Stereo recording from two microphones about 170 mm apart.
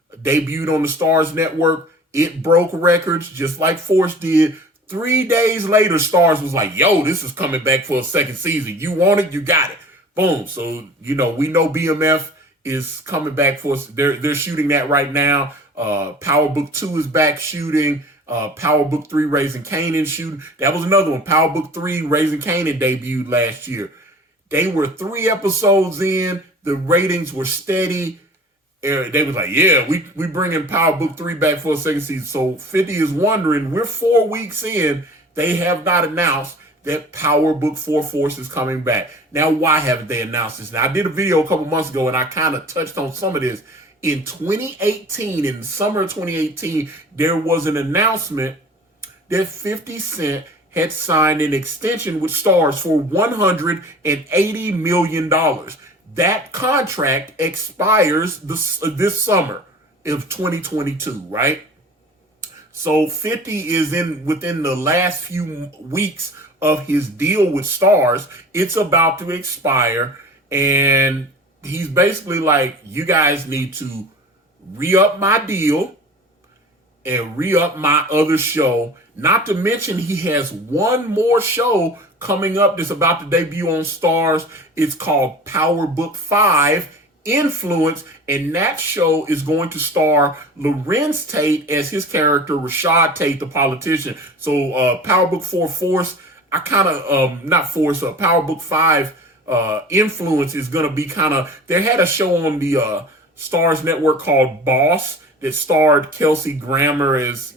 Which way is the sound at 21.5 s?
15° right (ahead or behind).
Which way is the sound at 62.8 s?
15° right (ahead or behind).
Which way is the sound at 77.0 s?
15° right (ahead or behind).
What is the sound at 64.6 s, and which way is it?
Speech, 15° right (ahead or behind).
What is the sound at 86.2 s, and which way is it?
Speech, 15° right (ahead or behind).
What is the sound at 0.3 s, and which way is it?
Speech, 15° right (ahead or behind).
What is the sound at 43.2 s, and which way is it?
Speech, 15° right (ahead or behind).